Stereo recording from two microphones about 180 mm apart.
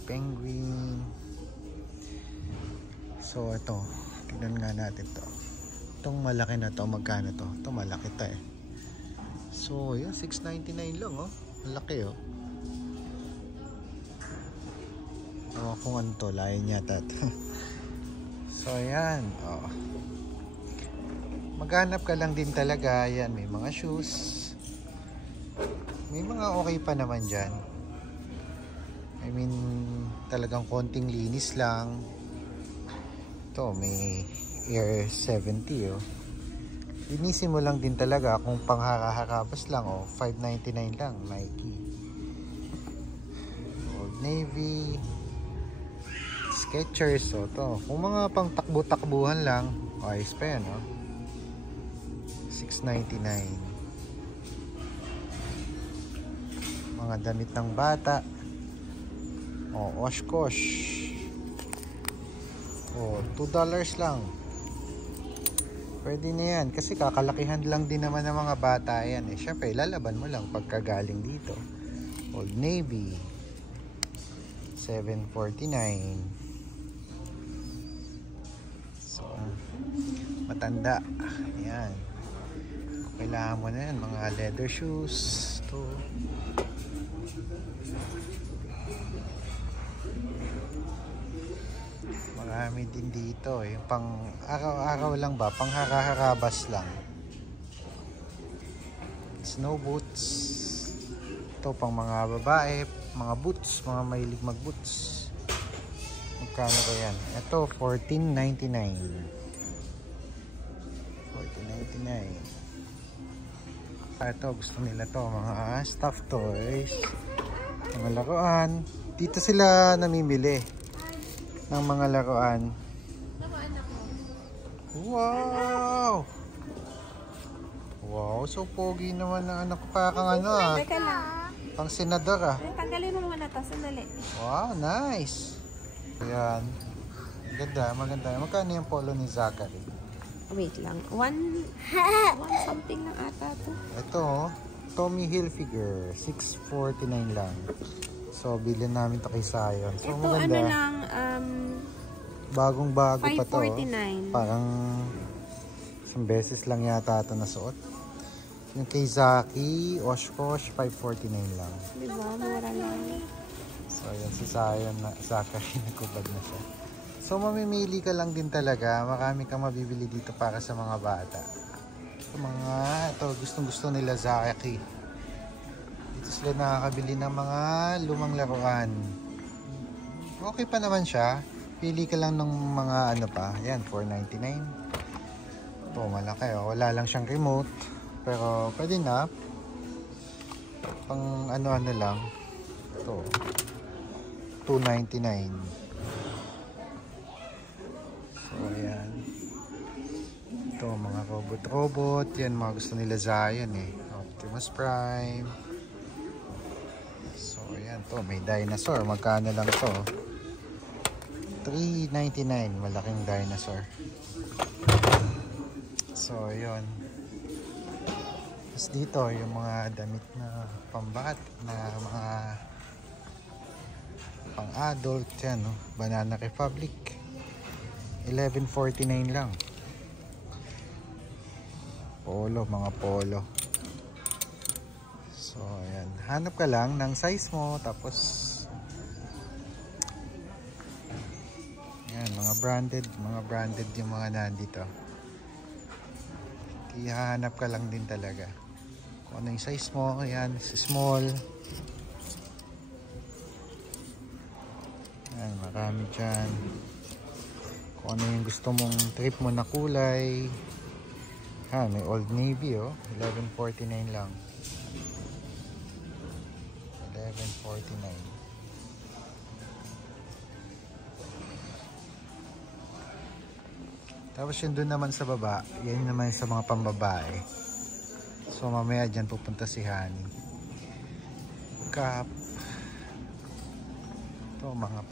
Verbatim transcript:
Penguin. So ito, tignan nga natin to. Itong malaki na to, magkano to? Ito malaki to eh. So yun, six ninety-nine lang oh. Malaki oh. Oh, kung ano to, lain yata to. So ayan oh. Maghanap ka lang din talaga. Ayan, may mga shoes. May mga okay pa naman dyan. I mean, talagang konting linis lang. Ito, may Air seventy oh. Linisin mo lang din talaga kung panghaharabas lang oh. five ninety-nine lang, Nike. Old Navy. Skechers oh, to. Kung mga pang takbo-takbuhan lang, ayos pa yan oh. six ninety-nine. Mga damit ng bata. Oh, Oshkosh. Oh, two dollars lang. Pwede na yan. Kasi kakalakihan lang din naman ng mga bata yan eh. Siyempre, lalaban mo lang pagkagaling dito. Old Navy. seven forty-nine. So, matanda. Yan. Kailangan mo na yan. Mga leather shoes. Ito. Marami din dito yung pang araw-araw lang ba, pang haraharabas lang. Snow boots. Ito pang mga babae, mga boots, mga mahilig mag boots. Magkano ba yan? Ito fourteen ninety-nine. fourteen ninety-nine. Ito gusto nila to, mga stuffed toys, mga laruan. Dito sila namimili ng mga laruan. Wow! Wow, so pogi naman ng anak ko. Parang ano ah. Teka lang. Pang senador ah. Tanggalin mo muna ito, sandali. Wow, nice. Ayan. Ganda, maganda. Magkano yung polo ni Zachary? Wait lang. One, one something lang ata ito. Ito, Tommy Hilfiger. six forty-nine lang. So, bilhin namin ito kay Sayon. So, ito, maganda. Ano lang, um, bagong-bago pa to. five forty-nine. Parang isang beses lang yata ito nasuot. Yung kay Zaki, Oshkosh, five forty-nine lang. Diba? Mura lang. So, yan si Sayon na Zachary, nagkubad na siya. So, mamimili ka lang din talaga. Marami kang mabibili dito para sa mga bata. So, mga, ito, gustong-gusto nila Zaki. Dito sila nakakabili ng mga lumang laruan. Okay pa naman siya. Pili ka lang ng mga ano pa. Yan, four ninety-nine. Ito, malaki. Oh. Wala lang siyang remote. Pero pwede na. Pang ano-ano lang. Ito. two ninety-nine. So, ayan. Ito, mga robot-robot. Yan, mga gusto nila Zion eh. Optimus Prime. Ayan to, may dinosaur. Magkano lang to? three ninety-nine. Malaking dinosaur. So, yun. Tapos dito, yung mga damit na pambat, na mga pang-adult. Yan, no? Banana Republic. eleven forty-nine lang. Polo, mga polo. So, ayan. Hanap ka lang ng size mo. Tapos, ayan, mga branded. Mga branded yung mga nandito. Ihanap ka lang din talaga. Kung ano yung size mo. Ayan, small. Ayan, marami dyan. Kung ano yung gusto mong trip mo na kulay. Ha, may Old Navy oh. eleven forty-nine lang. eleven forty-nine. Tapos yun doon naman sa baba, yan naman sa mga pambabae. So mamaya dyan pupunta si Honey. Cap. Ito mga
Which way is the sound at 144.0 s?
20° left (ahead or behind).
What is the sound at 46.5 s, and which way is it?
Speech, 10° left (ahead or behind).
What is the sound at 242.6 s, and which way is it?
Speech, 10° left (ahead or behind).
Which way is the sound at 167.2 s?
5° left (ahead or behind).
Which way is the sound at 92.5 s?
Centre (ahead or behind).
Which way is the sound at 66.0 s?
10° left (ahead or behind).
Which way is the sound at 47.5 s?
10° left (ahead or behind).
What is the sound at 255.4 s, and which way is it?
Speech, 10° left (ahead or behind).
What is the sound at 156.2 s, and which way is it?
Speech, 10° left (ahead or behind).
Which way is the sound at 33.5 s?
5° left (ahead or behind).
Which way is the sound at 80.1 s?
Centre (ahead or behind).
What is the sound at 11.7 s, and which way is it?
A man's voice, 25° left (ahead or behind).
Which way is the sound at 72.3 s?
5° left (ahead or behind).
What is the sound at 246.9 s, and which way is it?
Speech, centre (ahead or behind).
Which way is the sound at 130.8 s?
15° left (ahead or behind).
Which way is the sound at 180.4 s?
Centre (ahead or behind).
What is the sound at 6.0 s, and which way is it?
A man's voice, 35° left (ahead or behind).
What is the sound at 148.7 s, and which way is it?
Speech, 15° left (ahead or behind).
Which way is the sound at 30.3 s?
Centre (ahead or behind).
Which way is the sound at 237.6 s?
10° left (ahead or behind).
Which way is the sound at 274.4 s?
5° left (ahead or behind).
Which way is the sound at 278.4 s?
10° left (ahead or behind).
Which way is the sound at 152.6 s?
15° left (ahead or behind).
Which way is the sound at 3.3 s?
15° left (ahead or behind).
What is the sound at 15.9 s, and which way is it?
Speech, 35° left (ahead or behind).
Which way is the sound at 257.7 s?
10° left (ahead or behind).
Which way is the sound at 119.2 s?
15° left (ahead or behind).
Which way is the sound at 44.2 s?
15° left (ahead or behind).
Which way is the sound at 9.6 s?
35° left (ahead or behind).